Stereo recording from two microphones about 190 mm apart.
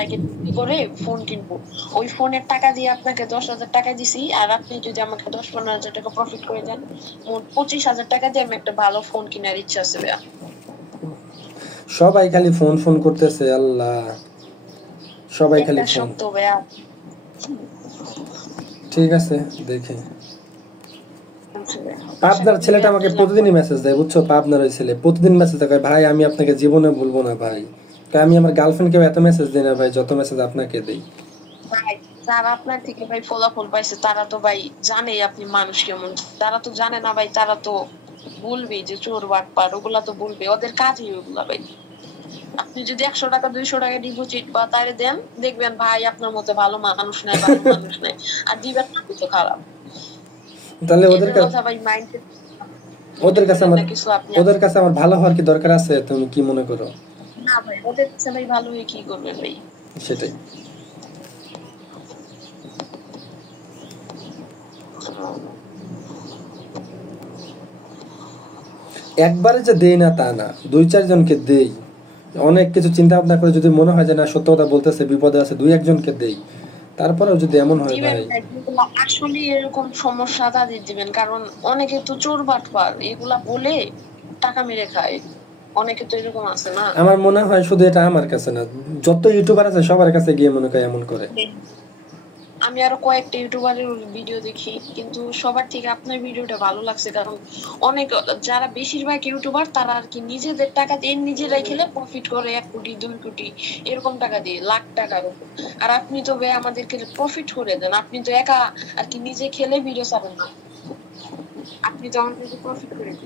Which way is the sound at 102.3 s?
25° left (ahead or behind).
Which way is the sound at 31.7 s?
35° left (ahead or behind).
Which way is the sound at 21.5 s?
30° left (ahead or behind).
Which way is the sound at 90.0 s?
20° left (ahead or behind).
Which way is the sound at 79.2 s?
30° left (ahead or behind).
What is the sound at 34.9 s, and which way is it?
A woman's voice, 30° left (ahead or behind).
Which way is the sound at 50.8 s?
20° left (ahead or behind).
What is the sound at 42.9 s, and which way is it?
A woman's voice, 30° left (ahead or behind).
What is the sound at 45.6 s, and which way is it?
Speech, 30° left (ahead or behind).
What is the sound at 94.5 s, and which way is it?
Speech, 70° left (ahead or behind).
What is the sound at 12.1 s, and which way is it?
A woman's voice, 20° left (ahead or behind).